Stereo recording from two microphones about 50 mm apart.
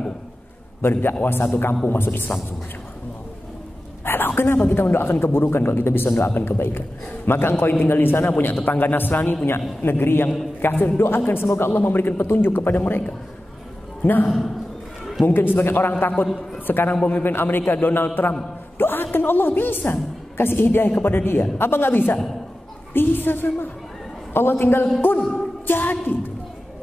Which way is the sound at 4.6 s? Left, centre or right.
Left.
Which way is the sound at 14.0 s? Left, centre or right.
Left.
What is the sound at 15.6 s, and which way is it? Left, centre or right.
A woman's voice, left.